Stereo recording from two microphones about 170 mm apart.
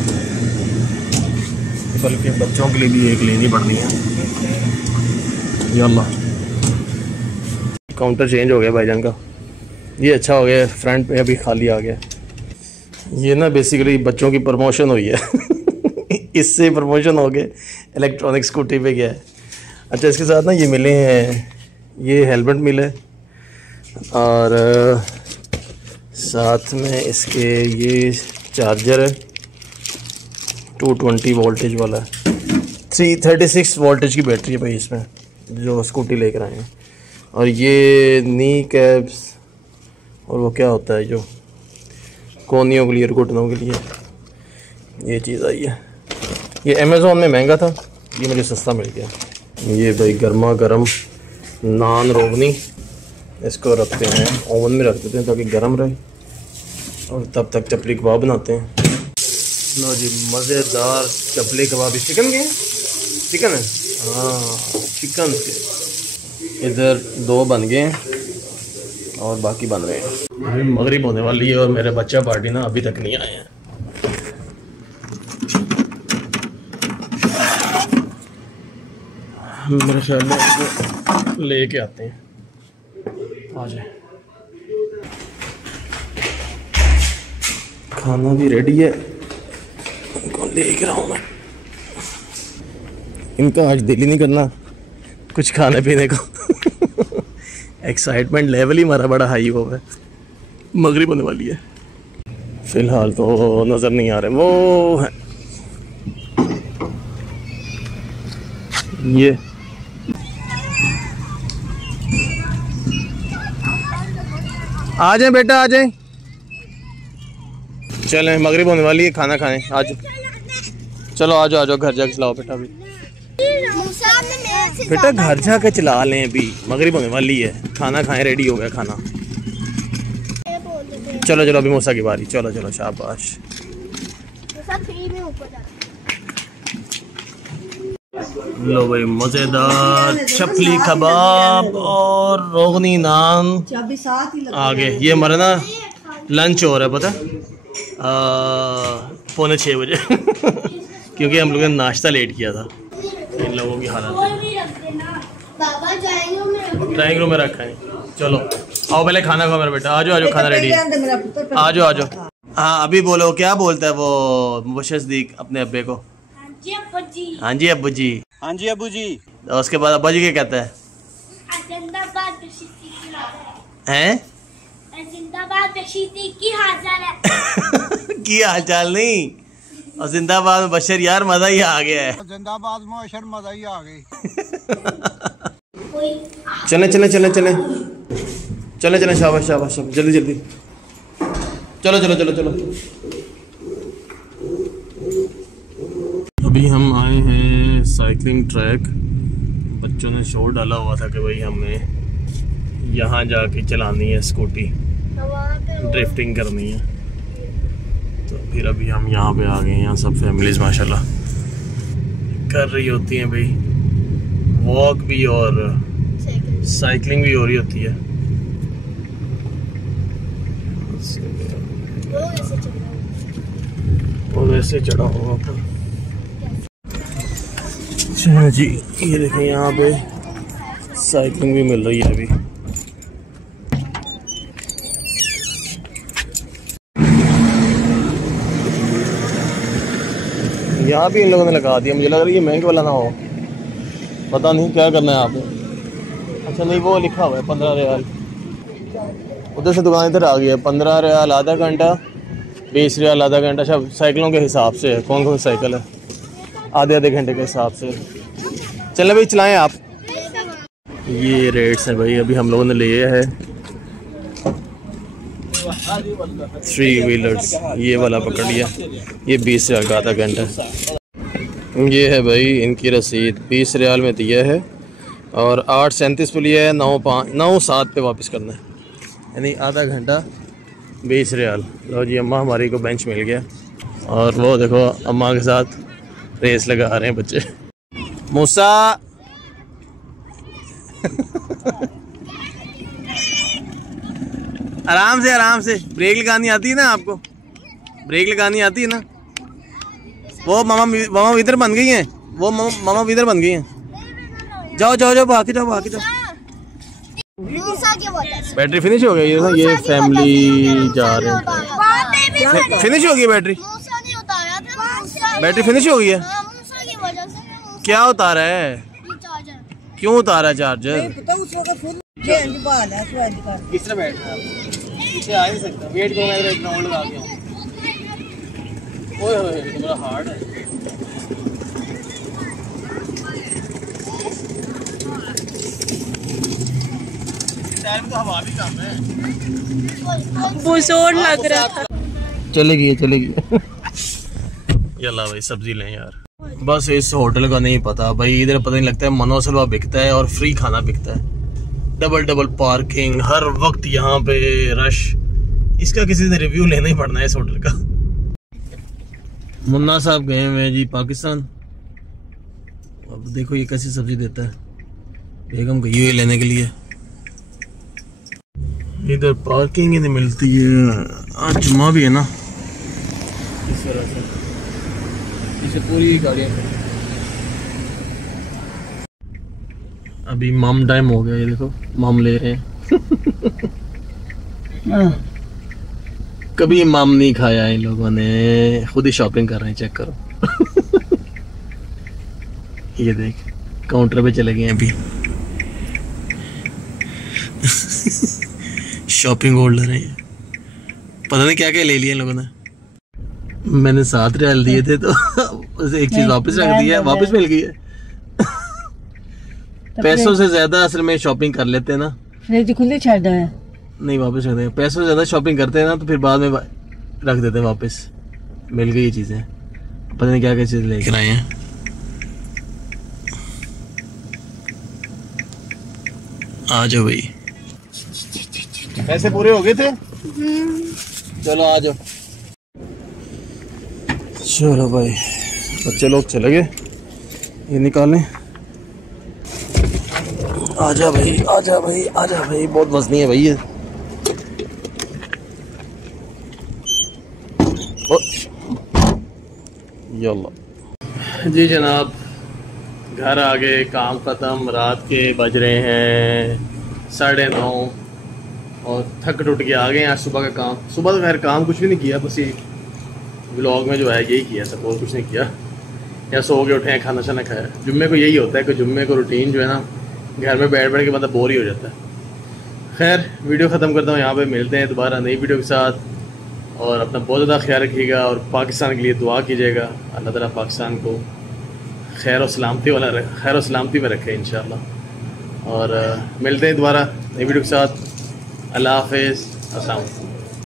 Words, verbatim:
बल्कि बच्चों के लिए भी एक लेनी पड़नी है। यल्ला काउंटर चेंज हो गया भाईजान का, ये अच्छा हो गया, फ्रंट पे अभी खाली आ गया। ये ना बेसिकली बच्चों की प्रमोशन हुई है इससे प्रमोशन हो गए, इलेक्ट्रॉनिक स्कूटी पे गया है। अच्छा इसके साथ ना ये मिले हैं, ये हेलमेट मिले और साथ में इसके ये चार्जर है टू ट्वेंटी वोल्टेज वाला, थ्री थर्टी सिक्स वोल्टेज की बैटरी है भाई इसमें जो स्कूटी लेकर आए हैं। और ये नी कैप्स और वो क्या होता है जो कोनियों के लिए, घुटनों के लिए ये चीज़ आई है। ये अमेज़ॉन में महंगा था, ये मुझे सस्ता मिल गया। ये भाई गर्मा गर्म नान रोगनी, इसको रखते हैं ओवन में रख देते हैं ताकि गर्म रहे और तब तक चपली कबाब बनाते हैं। लो जी मज़ेदार चपली कबाब। चिकन के चिकन है, हाँ चिकन के। इधर दो बन गए हैं और बाकी बन रहे हैं। मगरिब होने वाली है और मेरे बच्चा पार्टी ना अभी तक नहीं आए हैं। मेरे ख्याल में इसको लेके आते हैं, आ जाए। खाना भी रेडी है, इनको लेके रहा हूँ मैं। इनका आज दिल ही नहीं करना कुछ खाने पीने को एक्साइटमेंट लेवल ही हमारा बड़ा हाई हो है। मगरिब होने वाली है, फिलहाल तो नज़र नहीं आ रहे। वो है ये आ जाए बेटा, आ जाए। चलें मगरिब होने वाली है, खाना खाएं। आ जाओ, चलो आ जाओ, आ जाओ घर जाके चलाओ बेटा। अभी बेटा घर जाके चला लें, अभी मगरिब होने वाली है, खाना खाएं। रेडी हो गया खाना। चलो चलो अभी मूसा की बारी। चलो चलो शाबाश। लो भाई मज़ेदार चपली कबाब और रोगनी नान आगे। ये हमारा ना लंच हो रहा है पता पौने छः बजे क्योंकि हम लोगों ने नाश्ता लेट किया था। इन लोगों की हालत ड्राइंग रूम में रखा है। चलो आओ पहले खाना खाओ मेरा बेटा। आ जाओ आ जाओ, खाना रेडी है। आ जाओ आ जाओ। हाँ अभी बोलो क्या बोलता है वो मुबशर अपने अब्बे को? हाँ जी अब्बू जी। हाँ जी अब्बू जी। और उसके बाद अब्बा जी क्या कहता है? हैं? की हाल चाल नहीं, और जिंदाबाद मुबशर यार मजा ही आ गया है। जिंदाबाद मुबशर मजा ही आ गई। चले चले चले चले चले चले शाबाश शाबाश जल्दी जल्दी। चलो चलो चलो चलो। अभी हम आए हैं साइकिलिंग ट्रैक। बच्चों ने शोर डाला हुआ था कि भाई हमें यहाँ जाके चलानी है स्कूटी, ड्रिफ्टिंग करनी है। तो फिर अभी हम यहाँ पे आ गए हैं। यहाँ सब फैमिलीज माशाल्लाह कर रही होती हैं भाई, वॉक भी और साइकिलिंग भी हो रही होती है। और वैसे चढ़ा होगा पर जी। ये देखें यहाँ पे साइकिलिंग भी मिल रही है अभी। यहाँ भी इन लोगों ने लगा दिया। मुझे लग रहा है ये महंगे वाला ना हो, पता नहीं क्या करना है यहाँ पे। अच्छा नहीं वो लिखा हुआ है पंद्रह रियाल। उधर से दुकान इधर आ गई है। पंद्रह रियाल आधा घंटा, बीस रियाल आधा घंटा। अच्छा साइकिलों के हिसाब से है कौन कौन साइकिल है। आधे आधे घंटे के हिसाब से। चलें भाई चलाएं आप। ये रेट्स हैं भाई, अभी हम लोगों ने लिए है थ्री व्हीलर्स, ये वाला पकड़ लिया, ये बीस रियाल का आधा घंटा। ये है भाई इनकी रसीद, बीस रियाल में दिया है और आठ सैंतीस पे लिया है, नौ पाँच नौ सात पे वापस करना है, यानी आधा घंटा बीस रियाल। लो जी अम्मा हमारी को बेंच मिल गया और वो देखो अम्मा के साथ रेस लगा रहे हैं बच्चे। मूसा आराम से आराम से, ब्रेक लगानी आती है ना आपको, ब्रेक लगानी आती है ना। वो मामा मामा इधर बन गई हैं, वो मामा मामा इधर बन गई हैं। जाओ जाओ जाओ भाग के जाओ भाग के जाओ। बैटरी फिनिश हो गई है ना, ये फैमिली जा रहे हैं। फिनिश हो गई बैटरी, बैटरी फिनिश हो गई है। क्या उतारा है, क्यों उतारा चार्जर? किस तरह बैठ रहा है, पीछे आ नहीं सकता, वेट करो, मैं एक राउंड लगा के आऊं। ओए ओए ये तो बड़ा हार्ड है। टायर में तो हवा भी कम है, वो जोर लग रहा था। चलेगी चलेगी। यल्ला भाई सब्जी लें यार। बस इस होटल का नहीं पता भाई, इधर पता नहीं लगता है मनोसलवा बिकता है और फ्री खाना बिकता है, डबल डबल पार्किंग हर वक्त यहाँ पे रश। इसका किसी ने रिव्यू लेना ही पड़ना है इस होटल का। मुन्ना साहब गए हुए हैं जी पाकिस्तान, अब देखो ये कैसी सब्जी देता है। बेगम गई हुई लेने के लिए, इधर पार्किंग ही नहीं मिलती है। आज जुम्मा भी है ना, इस तरह से इसे पूरी गाड़ियाँ। अभी मम टाइम हो गया, ये देखो मम ले रहे हैं। कभी मम नहीं खाया इन लोगों ने, खुद ही शॉपिंग कर रहे हैं, चेक करो। ये देख काउंटर पे चले गए हैं अभी। शॉपिंग होल्डर है, पता नहीं क्या क्या ले लिया इन लोगों ने। मैंने सात रियाल दिए थे तो एक चीज वापस रख दी है, वापस मिल गई है। पैसों से ज्यादा असल में शॉपिंग कर लेते हैं ना, खुले छाड़ है नहीं वापस रख देंगे। पैसों से ज्यादा शॉपिंग करते हैं ना तो फिर बाद में रख देते हैं वापस। मिल गई ये चीजें, पता नहीं क्या क्या चीज लेकर आए हैं। आ जाओ भाई, पैसे पूरे हो गए थे, चलो आ जाओ। चलो भाई बच्चे लोग चले गए, ये निकालें। आजा भाई आजा भाई आजा भाई, बहुत वजनी है भाई ये। जी जनाब घर आ गए, काम ख़त्म। रात के बज रहे हैं साढ़े नौ और थक टूट के आ गए। आज सुबह का काम, सुबह तो खैर काम कुछ भी नहीं किया, बस ये व्लॉग में जो है यही किया सब, और कुछ नहीं किया। या सो के उठे हैं, खाना शाना खाया। जुम्मे को यही होता है कि जुम्मे को रूटीन जो है ना, घर में बैठ बैठ के मतलब बोर ही हो जाता है। खैर वीडियो ख़त्म करता हूँ यहाँ पे, मिलते हैं दोबारा नई वीडियो के साथ। और अपना बहुत ज़्यादा ख्याल रखिएगा और पाकिस्तान के लिए दुआ कीजिएगा। अल्लाह ताला पाकिस्तान को खैर और सलामती वाला खैर और सलामती में रखे इंशाअल्लाह। और मिलते हैं दोबारा नई वीडियो के साथ। अल्लाह हाफ़िज़, अस्सलाम वालेकुम।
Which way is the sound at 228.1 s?
15° left (ahead or behind).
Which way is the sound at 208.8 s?
15° left (ahead or behind).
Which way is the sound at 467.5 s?
15° left (ahead or behind).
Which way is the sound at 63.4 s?
Centre (ahead or behind).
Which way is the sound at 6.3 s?
20° right (ahead or behind).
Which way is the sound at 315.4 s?
10° right (ahead or behind).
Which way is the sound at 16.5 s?
5° left (ahead or behind).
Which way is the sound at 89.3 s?
Centre (ahead or behind).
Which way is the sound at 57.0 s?
Centre (ahead or behind).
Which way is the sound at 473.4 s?
15° left (ahead or behind).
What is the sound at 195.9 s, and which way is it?
Vehicle, centre (ahead or behind).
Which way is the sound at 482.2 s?
15° left (ahead or behind).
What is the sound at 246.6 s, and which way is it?
Speech, 35° left (ahead or behind).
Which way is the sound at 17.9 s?
5° right (ahead or behind).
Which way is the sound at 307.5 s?
45° left (ahead or behind).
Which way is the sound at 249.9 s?
15° right (ahead or behind).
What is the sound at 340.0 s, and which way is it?
A child's voice, 20° left (ahead or behind).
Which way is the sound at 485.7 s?
15° left (ahead or behind).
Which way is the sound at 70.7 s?
20° left (ahead or behind).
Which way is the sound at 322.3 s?
50° left (ahead or behind).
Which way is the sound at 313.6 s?
Centre (ahead or behind).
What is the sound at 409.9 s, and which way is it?
Speech, centre (ahead or behind).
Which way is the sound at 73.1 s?
35° left (ahead or behind).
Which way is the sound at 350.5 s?
5° right (ahead or behind).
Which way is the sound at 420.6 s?
Centre (ahead or behind).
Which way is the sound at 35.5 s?
15° left (ahead or behind).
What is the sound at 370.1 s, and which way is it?
Speech, 15° left (ahead or behind).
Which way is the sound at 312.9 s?
10° right (ahead or behind).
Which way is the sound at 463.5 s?
15° left (ahead or behind).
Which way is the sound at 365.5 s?
25° right (ahead or behind).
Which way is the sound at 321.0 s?
65° left (ahead or behind).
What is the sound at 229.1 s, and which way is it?
Speech, 15° right (ahead or behind).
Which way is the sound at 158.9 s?
5° right (ahead or behind).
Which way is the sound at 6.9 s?
Centre (ahead or behind).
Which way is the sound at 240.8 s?
15° left (ahead or behind).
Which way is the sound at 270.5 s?
60° left (ahead or behind).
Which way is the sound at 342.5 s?
25° left (ahead or behind).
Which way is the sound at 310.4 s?
Centre (ahead or behind).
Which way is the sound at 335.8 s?
40° right (ahead or behind).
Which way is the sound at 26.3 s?
15° left (ahead or behind).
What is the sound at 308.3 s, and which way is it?
Speech, 10° right (ahead or behind).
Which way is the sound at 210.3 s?
10° right (ahead or behind).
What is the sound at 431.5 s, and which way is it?
Speech, 25° right (ahead or behind).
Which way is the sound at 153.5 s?
15° right (ahead or behind).